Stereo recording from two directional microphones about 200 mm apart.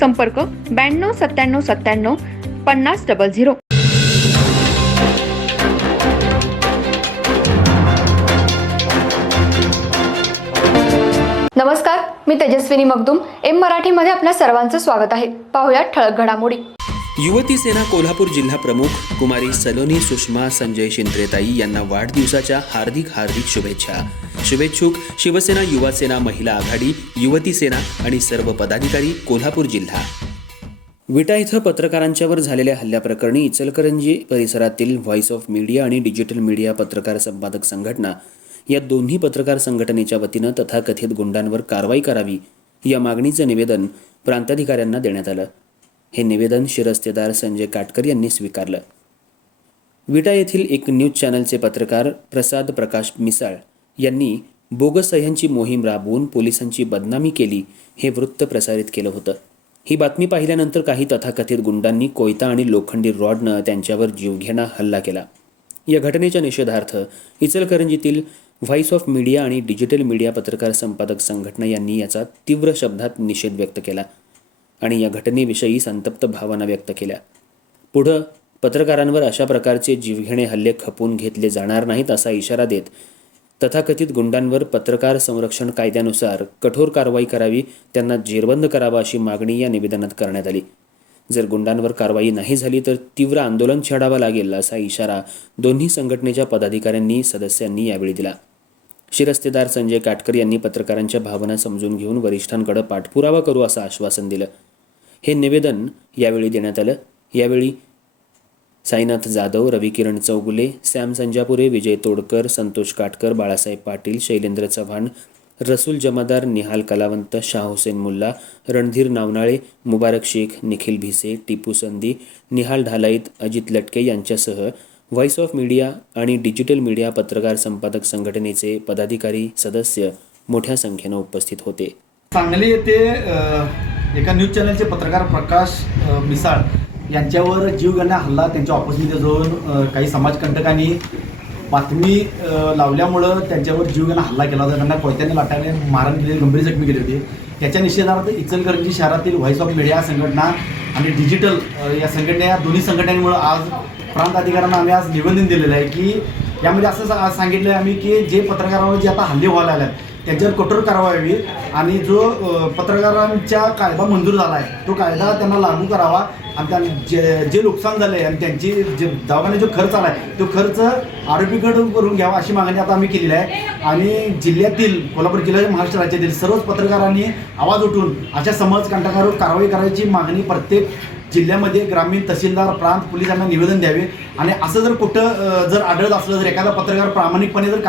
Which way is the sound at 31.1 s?
40° left (ahead or behind).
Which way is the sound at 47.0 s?
40° left (ahead or behind).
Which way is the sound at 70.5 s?
35° left (ahead or behind).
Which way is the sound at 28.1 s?
45° left (ahead or behind).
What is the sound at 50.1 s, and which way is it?
Speech, 40° left (ahead or behind).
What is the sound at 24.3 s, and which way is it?
Speech, centre (ahead or behind).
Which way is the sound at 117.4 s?
35° left (ahead or behind).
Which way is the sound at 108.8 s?
40° left (ahead or behind).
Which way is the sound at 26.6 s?
Centre (ahead or behind).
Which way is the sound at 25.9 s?
50° left (ahead or behind).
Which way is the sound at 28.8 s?
Centre (ahead or behind).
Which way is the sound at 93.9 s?
35° left (ahead or behind).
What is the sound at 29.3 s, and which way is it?
Speech, 45° left (ahead or behind).